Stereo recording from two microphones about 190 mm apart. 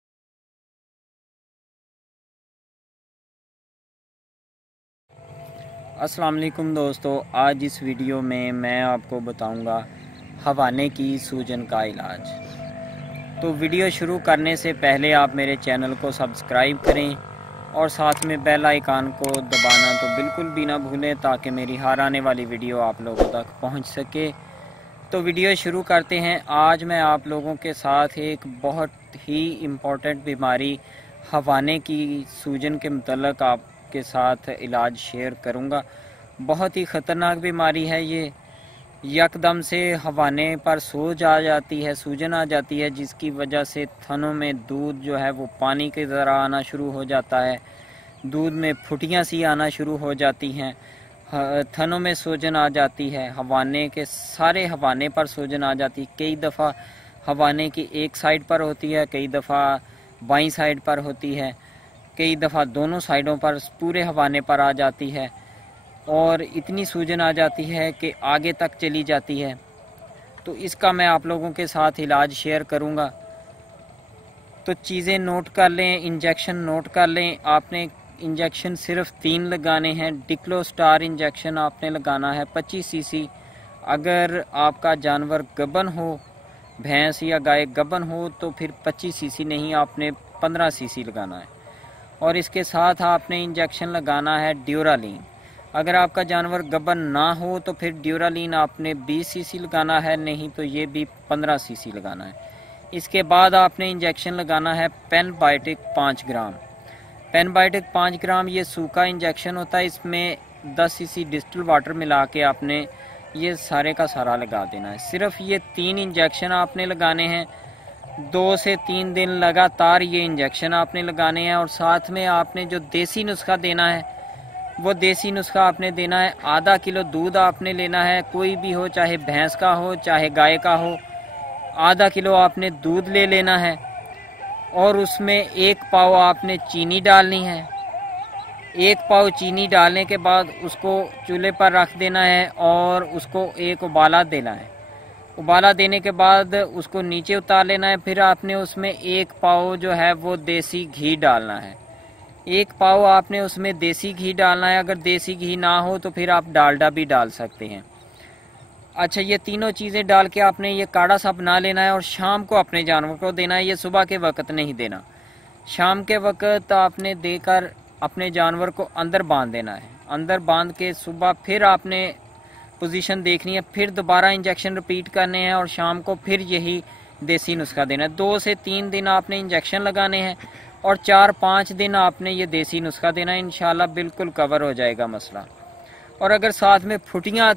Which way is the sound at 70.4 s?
Centre (ahead or behind).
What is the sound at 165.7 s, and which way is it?
Speech, 5° right (ahead or behind).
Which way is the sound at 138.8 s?
5° right (ahead or behind).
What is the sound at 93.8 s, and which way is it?
Speech, 5° right (ahead or behind).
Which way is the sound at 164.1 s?
Centre (ahead or behind).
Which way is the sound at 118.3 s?
5° right (ahead or behind).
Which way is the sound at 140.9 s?
5° right (ahead or behind).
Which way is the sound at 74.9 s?
5° right (ahead or behind).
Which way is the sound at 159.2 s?
5° right (ahead or behind).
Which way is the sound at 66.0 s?
5° right (ahead or behind).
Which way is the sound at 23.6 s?
5° right (ahead or behind).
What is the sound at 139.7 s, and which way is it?
Speech, 5° right (ahead or behind).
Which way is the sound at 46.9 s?
5° right (ahead or behind).